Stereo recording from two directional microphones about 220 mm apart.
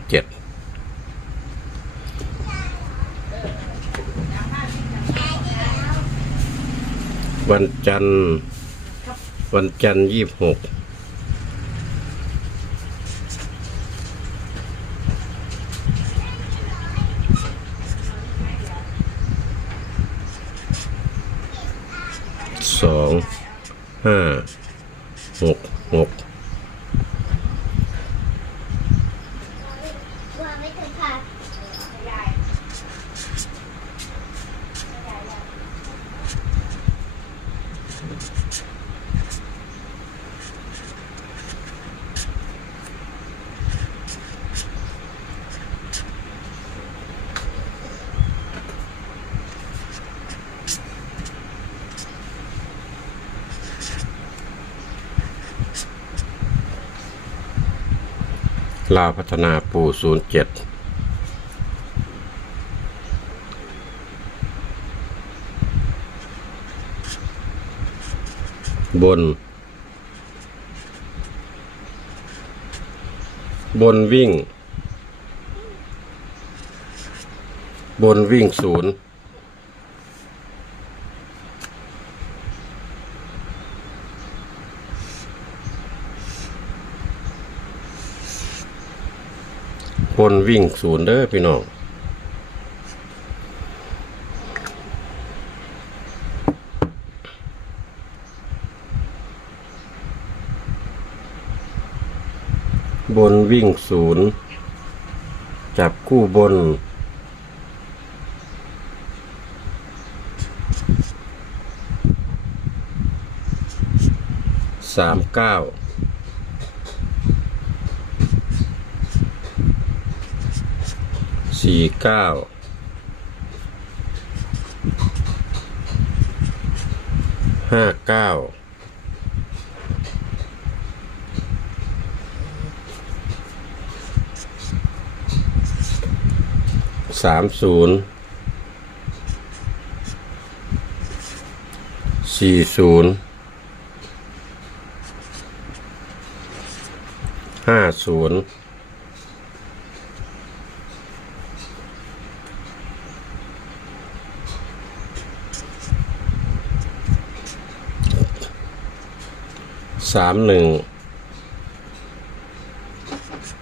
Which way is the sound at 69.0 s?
40° right (ahead or behind).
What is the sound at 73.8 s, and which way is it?
Speech, 30° right (ahead or behind).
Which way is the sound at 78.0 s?
20° right (ahead or behind).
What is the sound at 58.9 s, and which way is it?
Speech, 5° right (ahead or behind).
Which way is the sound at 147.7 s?
5° right (ahead or behind).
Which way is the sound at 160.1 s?
20° right (ahead or behind).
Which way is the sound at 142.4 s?
15° right (ahead or behind).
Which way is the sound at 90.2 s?
Centre (ahead or behind).